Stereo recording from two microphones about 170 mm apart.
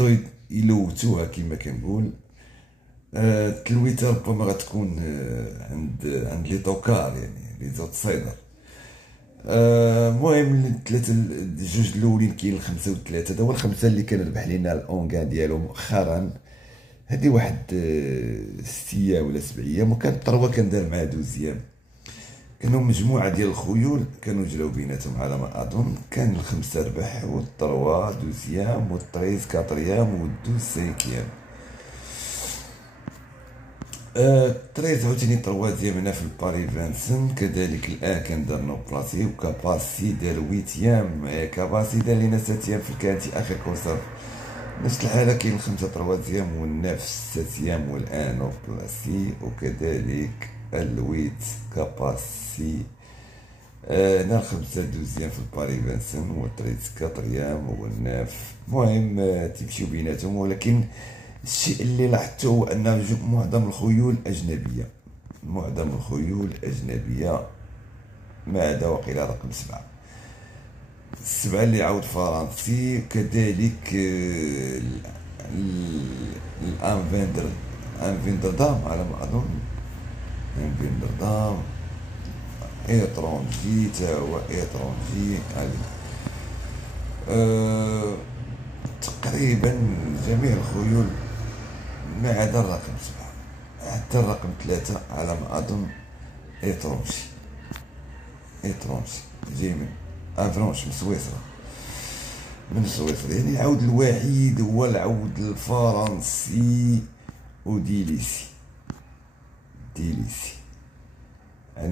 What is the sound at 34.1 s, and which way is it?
Speech, 25° left (ahead or behind).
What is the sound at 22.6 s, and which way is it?
Speech, 25° left (ahead or behind).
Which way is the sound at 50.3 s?
20° left (ahead or behind).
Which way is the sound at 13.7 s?
Centre (ahead or behind).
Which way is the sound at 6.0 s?
30° left (ahead or behind).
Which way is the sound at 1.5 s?
20° left (ahead or behind).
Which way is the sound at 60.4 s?
20° left (ahead or behind).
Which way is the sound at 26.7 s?
25° left (ahead or behind).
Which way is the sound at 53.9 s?
25° left (ahead or behind).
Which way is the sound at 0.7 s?
35° left (ahead or behind).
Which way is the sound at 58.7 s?
25° left (ahead or behind).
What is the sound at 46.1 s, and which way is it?
Speech, 25° left (ahead or behind).